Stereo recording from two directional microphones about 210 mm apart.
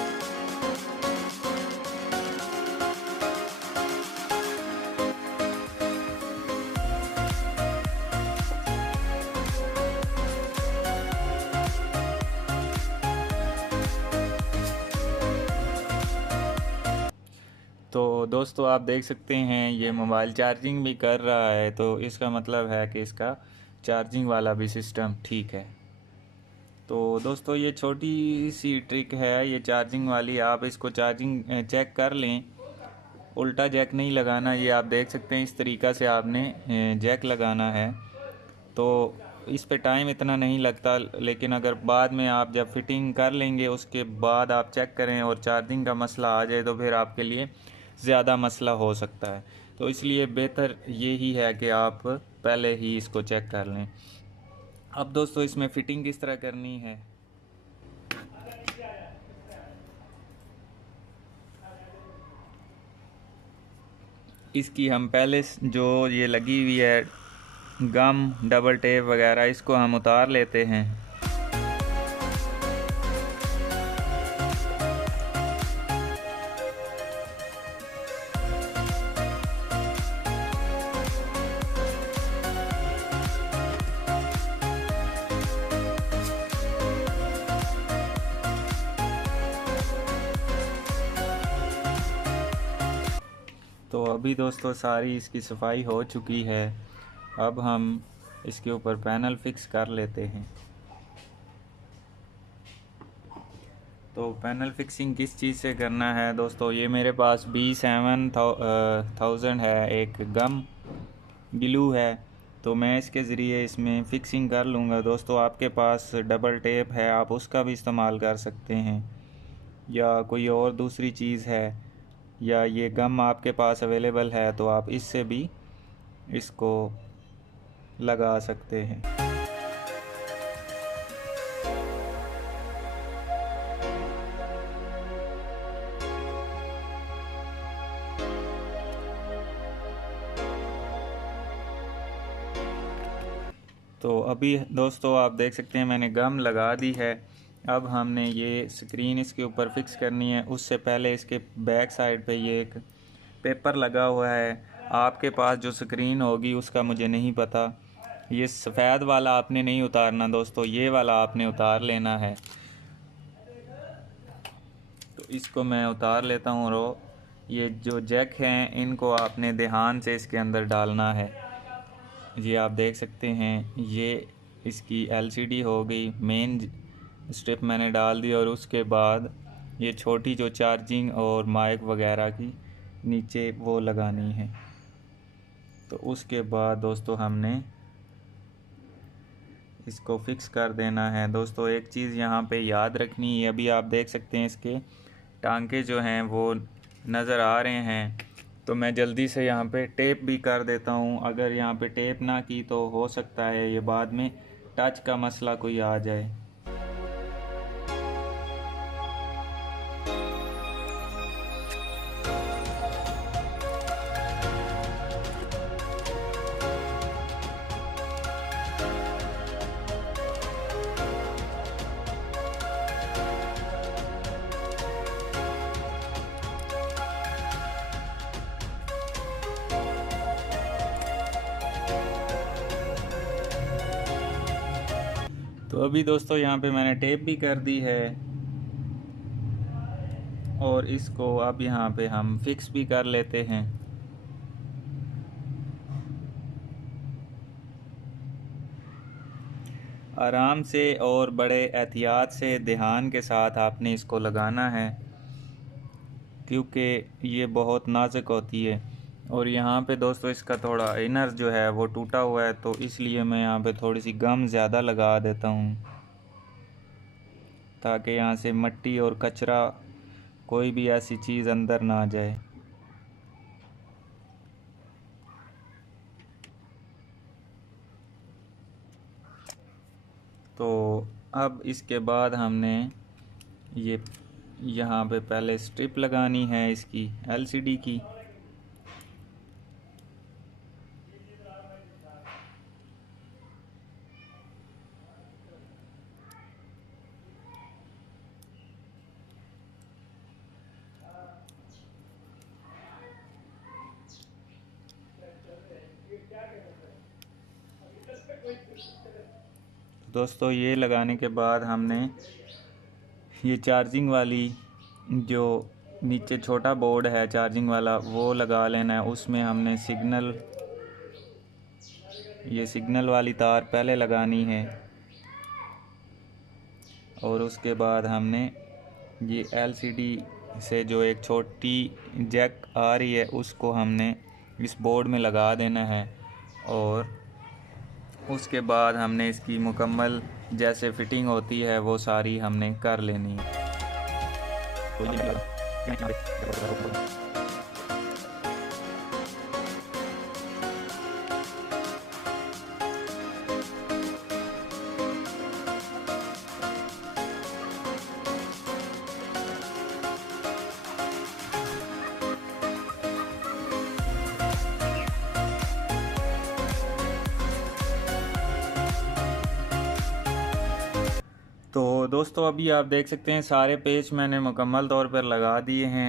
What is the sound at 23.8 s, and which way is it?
Speech, 25° right (ahead or behind).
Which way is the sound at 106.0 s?
10° right (ahead or behind).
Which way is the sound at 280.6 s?
15° right (ahead or behind).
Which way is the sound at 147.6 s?
15° right (ahead or behind).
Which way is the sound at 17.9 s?
20° right (ahead or behind).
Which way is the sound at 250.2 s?
35° right (ahead or behind).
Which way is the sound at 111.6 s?
30° right (ahead or behind).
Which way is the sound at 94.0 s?
25° right (ahead or behind).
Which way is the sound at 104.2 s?
10° left (ahead or behind).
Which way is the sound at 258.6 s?
30° right (ahead or behind).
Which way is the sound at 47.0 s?
20° right (ahead or behind).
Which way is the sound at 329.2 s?
25° right (ahead or behind).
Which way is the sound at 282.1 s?
25° right (ahead or behind).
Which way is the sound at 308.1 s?
35° left (ahead or behind).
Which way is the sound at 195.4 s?
5° right (ahead or behind).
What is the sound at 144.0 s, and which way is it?
Speech, 35° right (ahead or behind).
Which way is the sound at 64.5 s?
30° right (ahead or behind).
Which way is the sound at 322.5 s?
25° right (ahead or behind).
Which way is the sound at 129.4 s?
Centre (ahead or behind).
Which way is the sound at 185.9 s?
30° right (ahead or behind).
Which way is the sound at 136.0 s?
Centre (ahead or behind).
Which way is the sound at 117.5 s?
35° right (ahead or behind).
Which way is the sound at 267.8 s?
25° right (ahead or behind).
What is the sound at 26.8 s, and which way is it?
Speech, 25° right (ahead or behind).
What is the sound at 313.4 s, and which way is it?
Speech, 25° right (ahead or behind).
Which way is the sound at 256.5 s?
30° right (ahead or behind).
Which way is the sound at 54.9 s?
25° right (ahead or behind).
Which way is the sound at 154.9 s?
5° left (ahead or behind).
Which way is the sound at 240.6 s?
20° right (ahead or behind).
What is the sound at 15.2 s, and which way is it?
Music, centre (ahead or behind).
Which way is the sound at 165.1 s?
25° right (ahead or behind).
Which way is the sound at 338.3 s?
Centre (ahead or behind).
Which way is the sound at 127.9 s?
30° right (ahead or behind).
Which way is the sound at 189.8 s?
20° right (ahead or behind).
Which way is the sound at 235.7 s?
25° right (ahead or behind).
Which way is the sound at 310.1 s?
35° right (ahead or behind).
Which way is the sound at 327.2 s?
25° right (ahead or behind).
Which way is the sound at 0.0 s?
Centre (ahead or behind).